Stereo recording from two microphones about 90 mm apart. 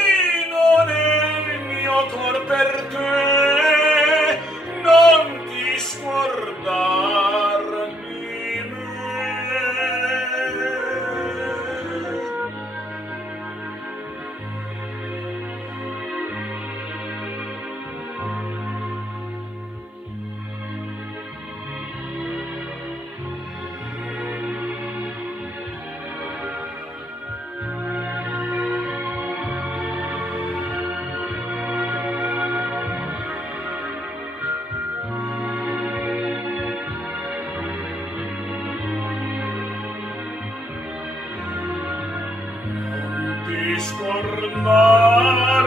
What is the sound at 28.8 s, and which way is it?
Music, centre (ahead or behind).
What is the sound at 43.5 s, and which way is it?
Music, 5° left (ahead or behind).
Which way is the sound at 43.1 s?
20° right (ahead or behind).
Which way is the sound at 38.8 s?
Centre (ahead or behind).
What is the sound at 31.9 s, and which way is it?
Music, 20° right (ahead or behind).